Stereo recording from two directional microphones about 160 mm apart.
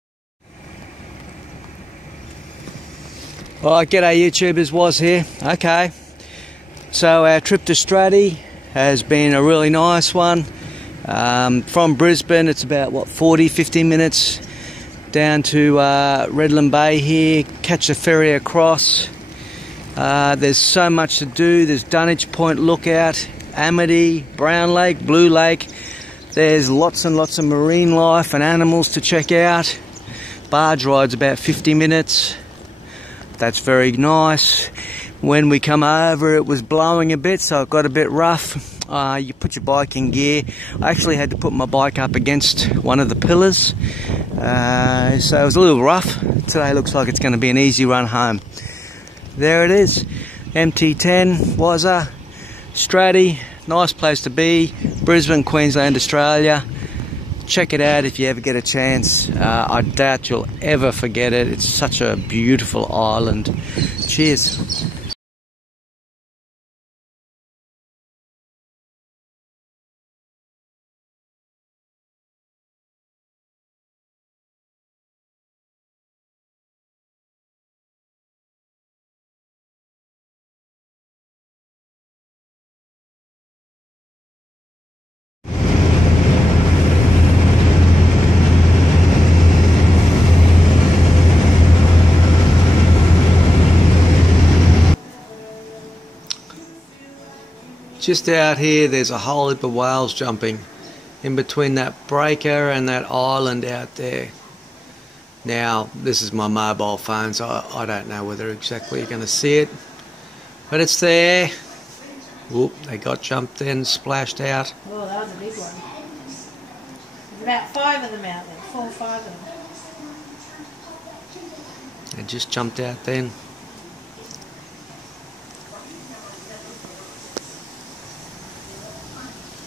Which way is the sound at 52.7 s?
10° left (ahead or behind).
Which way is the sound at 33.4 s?
10° left (ahead or behind).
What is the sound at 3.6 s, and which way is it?
Speech, 5° right (ahead or behind).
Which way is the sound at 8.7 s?
5° left (ahead or behind).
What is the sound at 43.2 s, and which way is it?
Speech, 10° left (ahead or behind).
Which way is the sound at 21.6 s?
10° left (ahead or behind).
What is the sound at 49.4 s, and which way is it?
Speech, 15° left (ahead or behind).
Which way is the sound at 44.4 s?
20° left (ahead or behind).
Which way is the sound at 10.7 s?
10° left (ahead or behind).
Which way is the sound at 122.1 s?
Centre (ahead or behind).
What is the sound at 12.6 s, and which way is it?
Speech, 15° right (ahead or behind).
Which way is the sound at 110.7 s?
Centre (ahead or behind).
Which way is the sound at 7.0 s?
Centre (ahead or behind).